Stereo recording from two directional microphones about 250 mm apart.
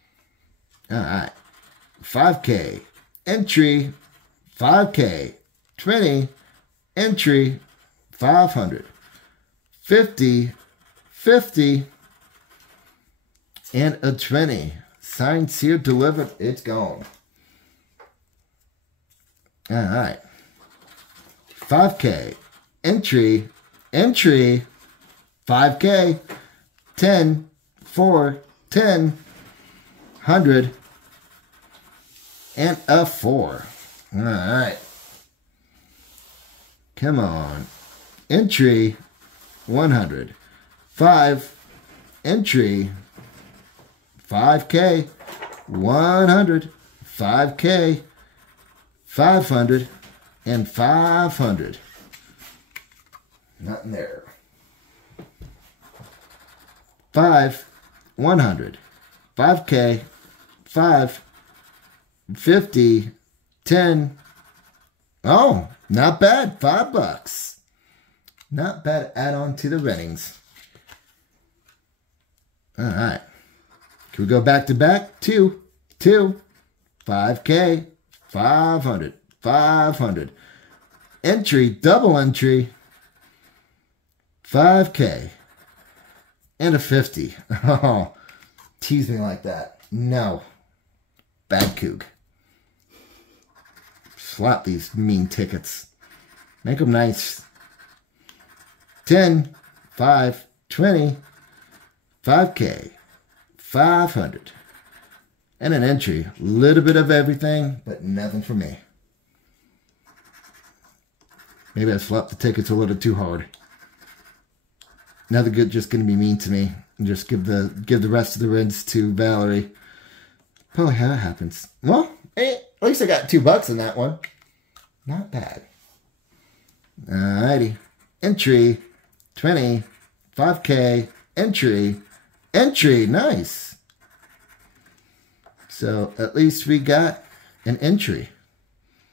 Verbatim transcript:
All right. five K. Entry. five K. twenty. Entry. five hundred. fifty. fifty. And a twenty. Signed, sealed, delivered. It's gone. All right. five K. Entry. Entry. five K. ten. four. ten. one hundred. And a four. All right. Come on. Entry. one hundred. five. Entry. five K. one hundred. five K. five hundred. And five hundred. Not in there. five. one hundred. five K. five. fifty. ten. Oh, not bad. Five bucks. Not bad add-on to the Rennings. All right. Can we go back to back? Two. Two. five K. five hundred. five hundred. Entry. Double entry. five K. And a fifty. Oh, tease me like that. No. Bad Coug. Slap these mean tickets. Make them nice. ten. five. twenty. five K. five hundred. And an entry. A little bit of everything, but nothing for me. Maybe I slapped the tickets a little too hard. Now they're just going to be mean to me. And just give the give the rest of the reds to Valerie. Probably how it happens. Well, hey, at least I got two bucks in that one. Not bad. Alrighty. Entry. twenty. five K. Entry. Entry. Nice. So at least we got an entry.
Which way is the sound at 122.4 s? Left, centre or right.
Left.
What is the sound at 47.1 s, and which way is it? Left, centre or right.
Speech, left.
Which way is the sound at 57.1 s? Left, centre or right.
Left.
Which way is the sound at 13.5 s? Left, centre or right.
Left.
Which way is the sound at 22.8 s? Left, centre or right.
Left.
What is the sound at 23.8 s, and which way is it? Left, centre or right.
Speech, left.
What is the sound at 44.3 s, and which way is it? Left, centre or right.
Speech, left.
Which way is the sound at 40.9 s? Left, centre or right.
Left.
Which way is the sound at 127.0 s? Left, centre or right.
Left.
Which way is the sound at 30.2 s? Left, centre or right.
Left.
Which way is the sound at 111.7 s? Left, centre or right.
Left.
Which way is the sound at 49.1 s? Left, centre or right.
Left.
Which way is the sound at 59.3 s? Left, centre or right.
Left.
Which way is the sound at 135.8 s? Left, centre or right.
Left.